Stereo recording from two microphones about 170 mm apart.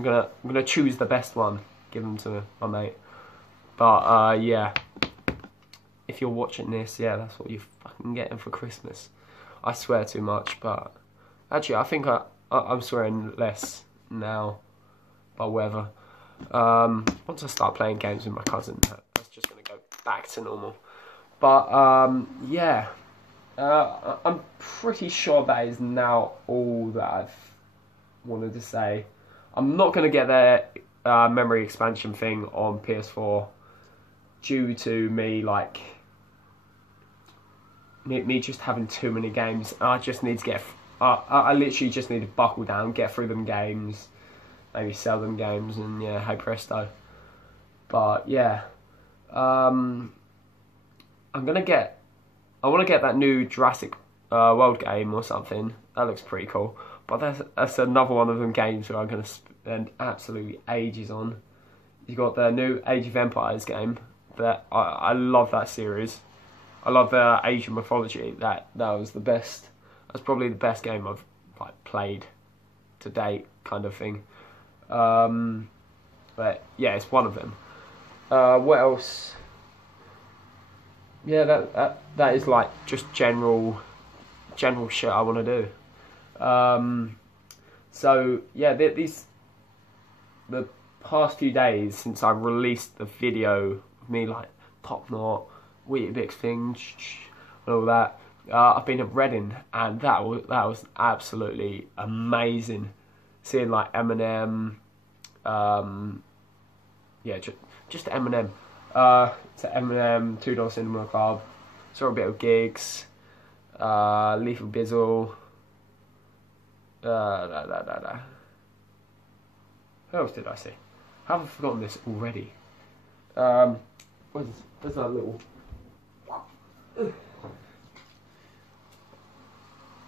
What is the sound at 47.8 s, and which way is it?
Speech, 15° left (ahead or behind).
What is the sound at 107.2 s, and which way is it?
Speech, 10° left (ahead or behind).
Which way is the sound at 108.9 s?
15° left (ahead or behind).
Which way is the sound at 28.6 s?
15° left (ahead or behind).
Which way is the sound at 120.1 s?
10° left (ahead or behind).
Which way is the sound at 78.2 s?
Centre (ahead or behind).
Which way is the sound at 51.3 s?
15° left (ahead or behind).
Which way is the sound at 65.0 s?
5° left (ahead or behind).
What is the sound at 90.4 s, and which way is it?
Speech, 15° left (ahead or behind).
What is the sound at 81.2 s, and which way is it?
Speech, 5° right (ahead or behind).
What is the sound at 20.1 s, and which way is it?
Speech, centre (ahead or behind).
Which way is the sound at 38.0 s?
15° left (ahead or behind).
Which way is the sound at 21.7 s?
10° left (ahead or behind).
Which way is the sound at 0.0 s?
5° left (ahead or behind).